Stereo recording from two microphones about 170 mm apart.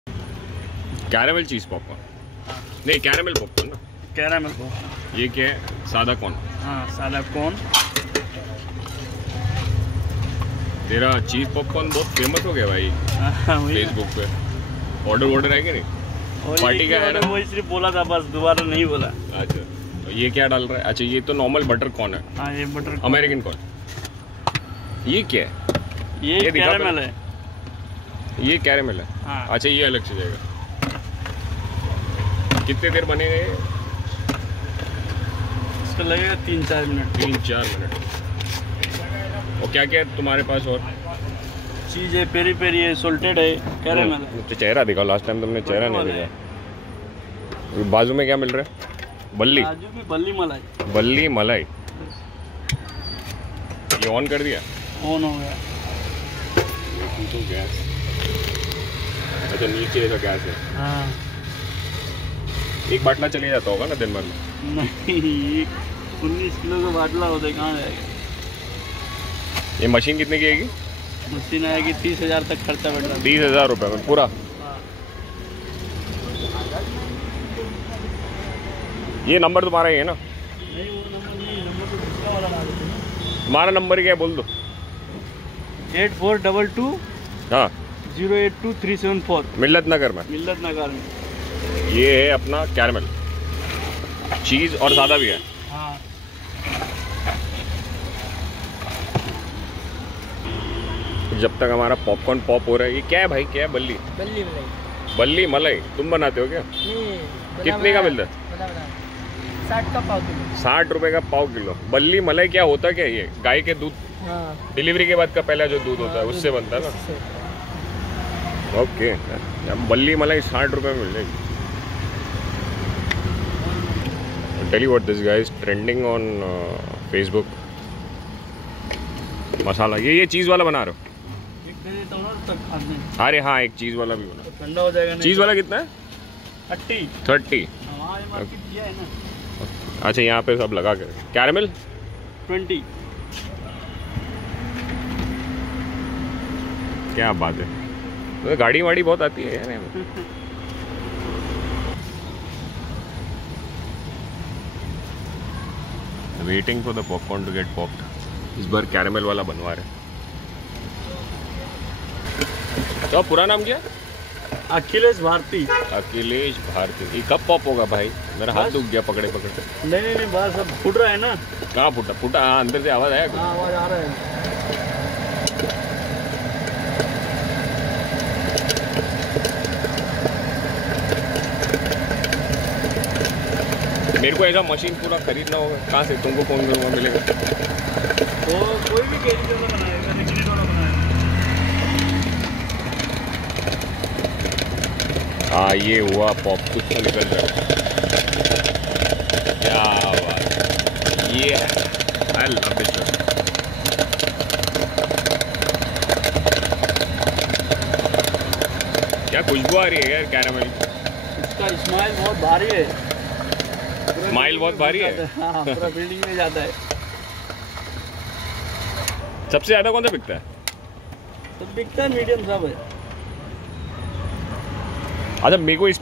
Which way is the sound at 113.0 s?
5° right (ahead or behind).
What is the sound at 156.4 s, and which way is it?
Speech, 15° right (ahead or behind).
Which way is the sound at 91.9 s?
10° right (ahead or behind).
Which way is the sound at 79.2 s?
15° right (ahead or behind).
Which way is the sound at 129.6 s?
10° left (ahead or behind).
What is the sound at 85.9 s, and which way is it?
Speech, 20° right (ahead or behind).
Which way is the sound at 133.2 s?
10° left (ahead or behind).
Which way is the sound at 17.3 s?
Centre (ahead or behind).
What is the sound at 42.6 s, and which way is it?
Speech, 5° right (ahead or behind).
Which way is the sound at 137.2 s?
5° left (ahead or behind).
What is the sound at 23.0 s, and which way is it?
Speech, 30° left (ahead or behind).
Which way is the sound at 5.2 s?
50° left (ahead or behind).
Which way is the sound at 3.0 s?
50° left (ahead or behind).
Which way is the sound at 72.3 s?
35° right (ahead or behind).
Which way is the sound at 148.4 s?
5° left (ahead or behind).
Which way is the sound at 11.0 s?
45° left (ahead or behind).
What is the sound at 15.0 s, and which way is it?
Speech, 35° left (ahead or behind).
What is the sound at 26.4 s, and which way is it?
Speech, 10° left (ahead or behind).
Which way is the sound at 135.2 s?
20° left (ahead or behind).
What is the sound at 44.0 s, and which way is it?
Speech, 20° right (ahead or behind).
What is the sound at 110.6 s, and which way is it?
Speech, 15° right (ahead or behind).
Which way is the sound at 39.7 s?
40° left (ahead or behind).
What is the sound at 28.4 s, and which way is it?
Speech, 20° left (ahead or behind).